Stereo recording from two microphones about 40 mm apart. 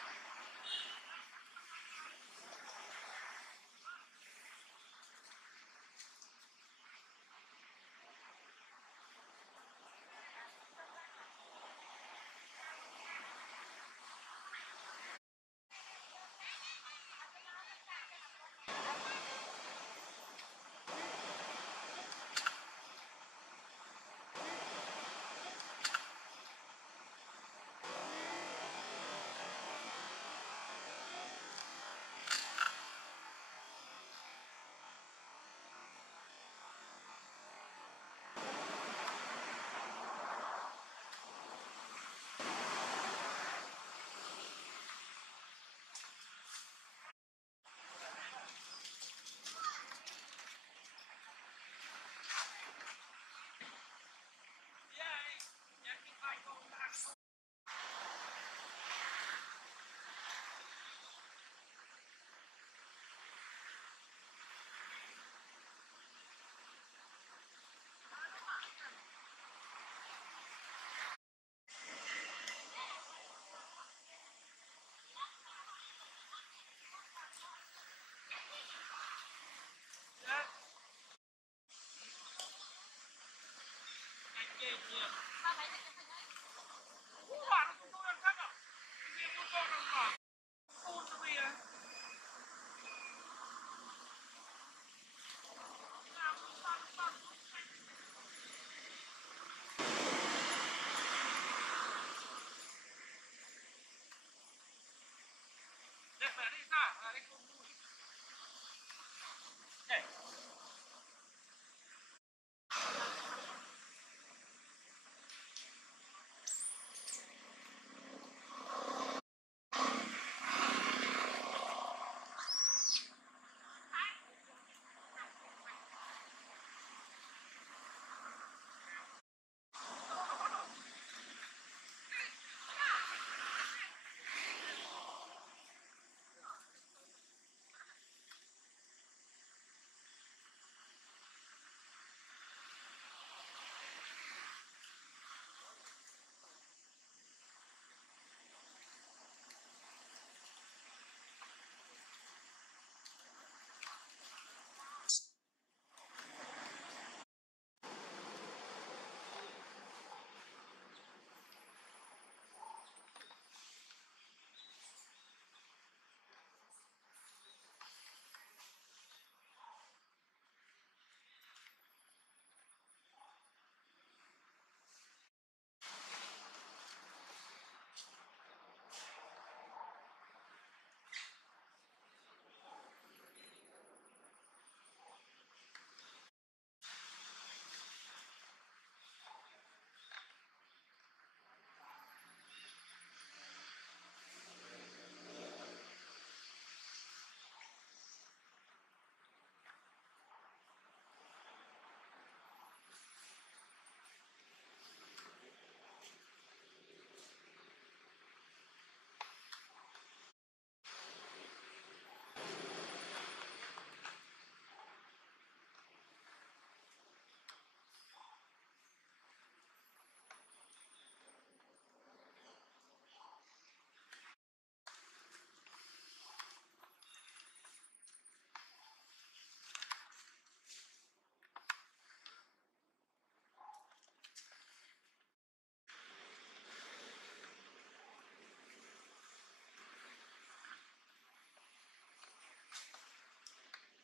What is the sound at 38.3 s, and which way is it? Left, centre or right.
Hair dryer, centre.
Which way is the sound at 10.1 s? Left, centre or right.
Centre.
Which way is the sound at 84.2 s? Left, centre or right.
Centre.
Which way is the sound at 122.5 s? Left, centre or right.
Right.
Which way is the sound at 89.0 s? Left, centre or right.
Centre.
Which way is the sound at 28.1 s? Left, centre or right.
Centre.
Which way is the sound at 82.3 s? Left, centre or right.
Centre.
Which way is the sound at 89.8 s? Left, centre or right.
Centre.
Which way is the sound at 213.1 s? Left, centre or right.
Left.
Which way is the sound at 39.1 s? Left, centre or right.
Centre.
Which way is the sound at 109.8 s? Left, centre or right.
Centre.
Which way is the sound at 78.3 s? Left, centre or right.
Centre.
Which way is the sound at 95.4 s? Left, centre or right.
Centre.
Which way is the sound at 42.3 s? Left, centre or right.
Centre.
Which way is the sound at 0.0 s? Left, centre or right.
Centre.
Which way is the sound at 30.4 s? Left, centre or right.
Centre.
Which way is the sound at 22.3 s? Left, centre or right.
Centre.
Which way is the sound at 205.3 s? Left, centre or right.
Centre.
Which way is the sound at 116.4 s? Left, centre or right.
Centre.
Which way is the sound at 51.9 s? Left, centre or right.
Centre.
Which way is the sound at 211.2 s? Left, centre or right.
Left.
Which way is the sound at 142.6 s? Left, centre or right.
Centre.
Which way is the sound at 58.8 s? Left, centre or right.
Centre.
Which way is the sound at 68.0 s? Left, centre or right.
Centre.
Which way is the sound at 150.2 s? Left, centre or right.
Centre.